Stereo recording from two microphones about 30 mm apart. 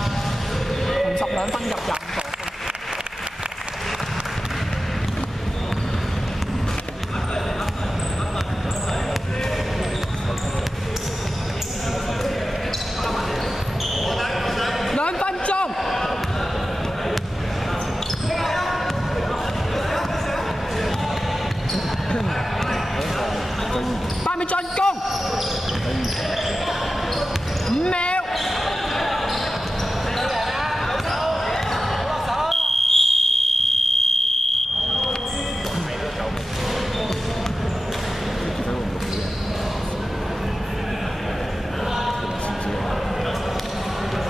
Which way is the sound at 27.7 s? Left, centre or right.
Left.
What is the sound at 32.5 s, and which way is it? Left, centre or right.
Fire alarm, centre.